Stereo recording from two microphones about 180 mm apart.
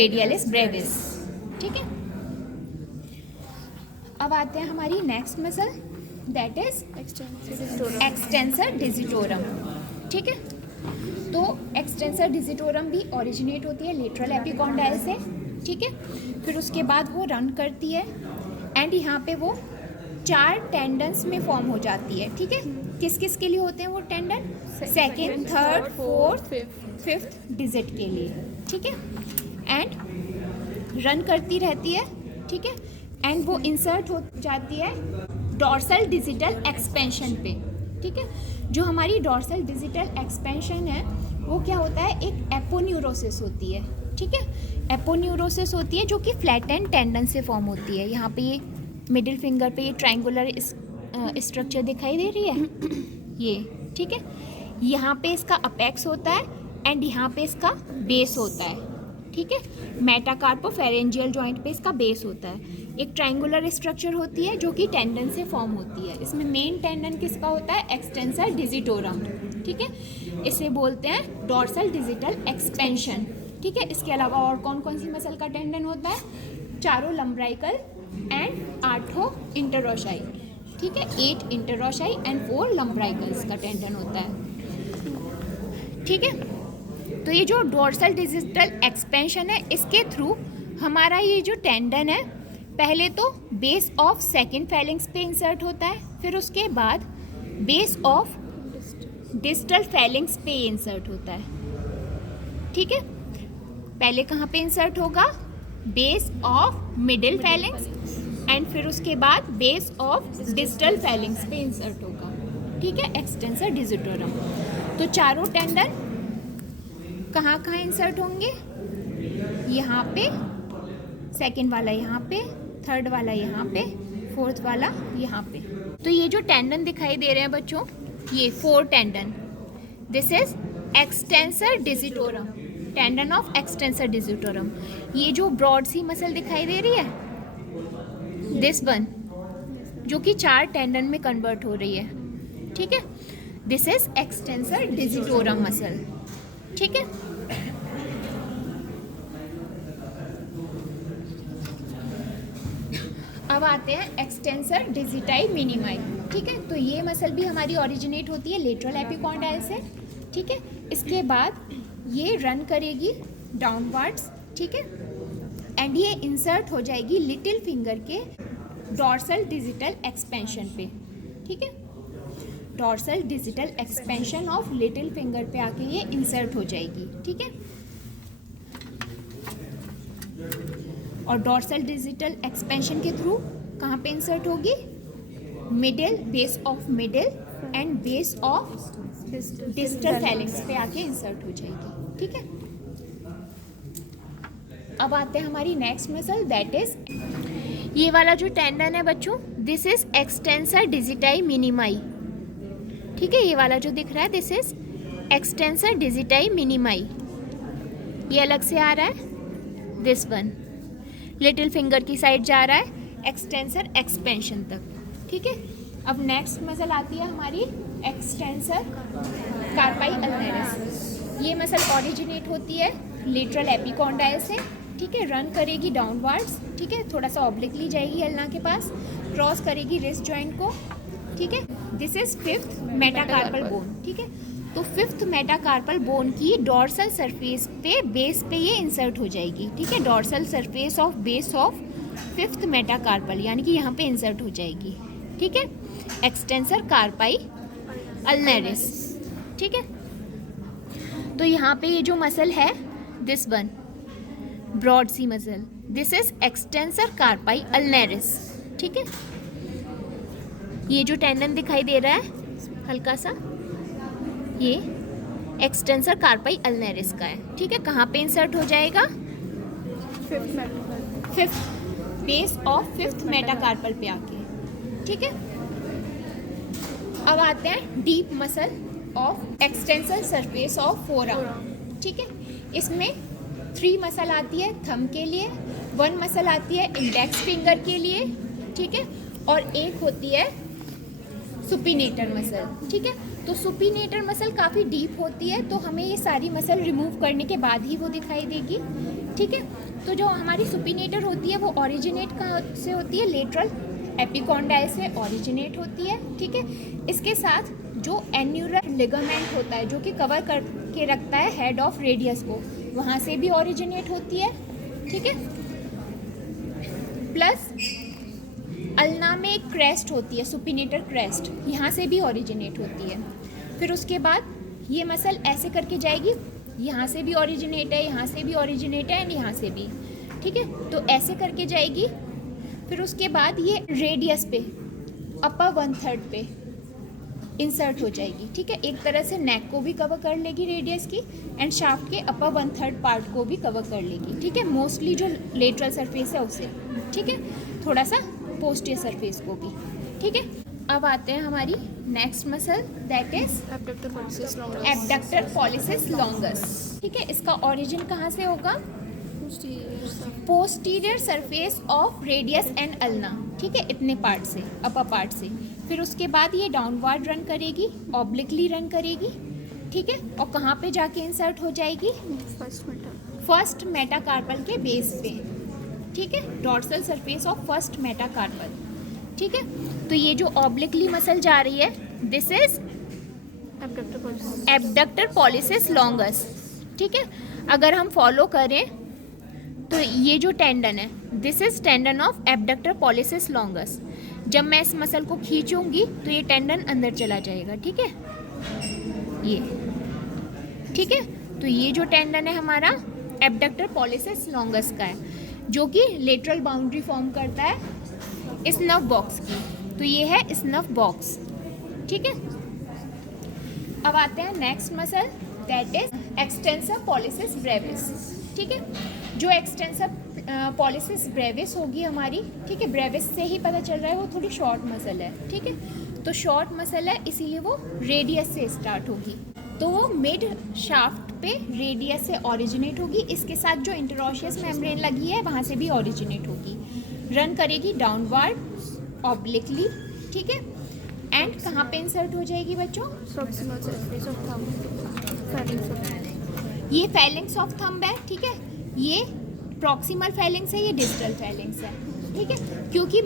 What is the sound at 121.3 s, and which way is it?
A woman's voice, 40° left (ahead or behind).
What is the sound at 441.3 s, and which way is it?
A woman's voice, 40° left (ahead or behind).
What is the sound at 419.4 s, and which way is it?
A woman's voice, 45° left (ahead or behind).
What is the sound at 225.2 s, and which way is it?
A woman's voice, 55° left (ahead or behind).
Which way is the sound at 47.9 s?
45° left (ahead or behind).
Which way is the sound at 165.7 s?
45° left (ahead or behind).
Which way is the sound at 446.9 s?
40° left (ahead or behind).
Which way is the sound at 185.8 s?
40° left (ahead or behind).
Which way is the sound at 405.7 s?
50° left (ahead or behind).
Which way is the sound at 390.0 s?
70° left (ahead or behind).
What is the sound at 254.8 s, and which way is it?
A woman's voice, 60° left (ahead or behind).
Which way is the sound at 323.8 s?
65° left (ahead or behind).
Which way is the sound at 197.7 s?
65° left (ahead or behind).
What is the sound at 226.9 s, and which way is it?
A woman's voice, 40° left (ahead or behind).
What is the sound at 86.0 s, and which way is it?
A woman's voice, 45° left (ahead or behind).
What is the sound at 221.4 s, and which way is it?
Speech, 60° left (ahead or behind).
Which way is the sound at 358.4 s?
45° left (ahead or behind).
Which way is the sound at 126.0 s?
70° left (ahead or behind).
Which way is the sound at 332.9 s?
50° left (ahead or behind).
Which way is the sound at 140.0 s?
60° left (ahead or behind).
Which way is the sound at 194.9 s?
55° left (ahead or behind).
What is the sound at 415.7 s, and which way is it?
A woman's voice, 40° left (ahead or behind).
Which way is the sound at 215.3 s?
40° left (ahead or behind).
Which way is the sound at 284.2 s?
45° left (ahead or behind).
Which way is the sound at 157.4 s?
70° left (ahead or behind).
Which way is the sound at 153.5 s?
55° left (ahead or behind).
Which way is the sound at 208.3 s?
60° left (ahead or behind).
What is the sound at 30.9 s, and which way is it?
A woman's voice, 40° left (ahead or behind).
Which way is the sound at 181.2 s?
45° left (ahead or behind).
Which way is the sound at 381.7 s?
60° left (ahead or behind).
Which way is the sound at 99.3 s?
40° left (ahead or behind).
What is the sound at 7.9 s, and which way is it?
A woman's voice, 45° left (ahead or behind).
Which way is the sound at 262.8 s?
55° left (ahead or behind).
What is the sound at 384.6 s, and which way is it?
A woman's voice, 65° left (ahead or behind).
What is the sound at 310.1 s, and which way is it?
A woman's voice, 40° left (ahead or behind).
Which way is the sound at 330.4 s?
75° left (ahead or behind).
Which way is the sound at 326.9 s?
65° left (ahead or behind).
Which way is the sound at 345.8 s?
40° left (ahead or behind).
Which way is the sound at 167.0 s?
45° left (ahead or behind).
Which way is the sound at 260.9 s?
60° left (ahead or behind).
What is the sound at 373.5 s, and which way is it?
A woman's voice, 40° left (ahead or behind).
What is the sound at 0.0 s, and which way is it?
A woman's voice, 35° left (ahead or behind).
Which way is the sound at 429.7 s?
50° left (ahead or behind).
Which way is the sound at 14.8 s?
35° left (ahead or behind).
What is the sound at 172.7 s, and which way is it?
A woman's voice, 45° left (ahead or behind).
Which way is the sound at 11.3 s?
50° left (ahead or behind).